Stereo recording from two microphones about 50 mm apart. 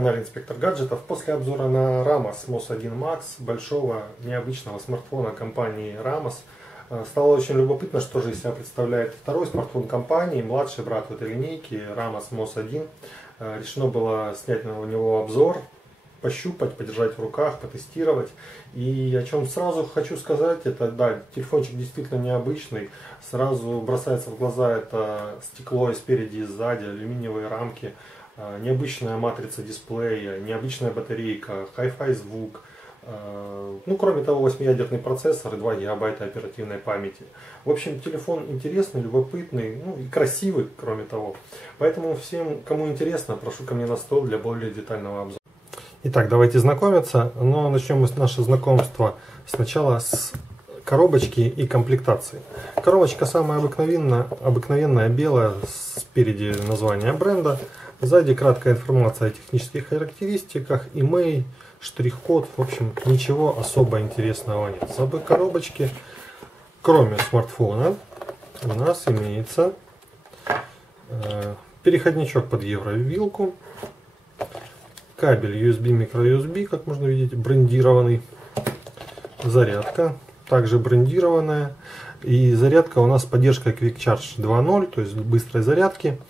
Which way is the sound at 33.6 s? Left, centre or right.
Centre.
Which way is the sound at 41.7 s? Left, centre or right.
Centre.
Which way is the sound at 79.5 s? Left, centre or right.
Centre.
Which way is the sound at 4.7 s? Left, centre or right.
Centre.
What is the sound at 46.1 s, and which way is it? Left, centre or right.
Speech, centre.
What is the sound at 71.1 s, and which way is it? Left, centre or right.
Speech, centre.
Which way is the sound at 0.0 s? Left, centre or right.
Centre.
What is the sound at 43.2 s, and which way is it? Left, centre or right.
Speech, centre.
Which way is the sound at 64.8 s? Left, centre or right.
Centre.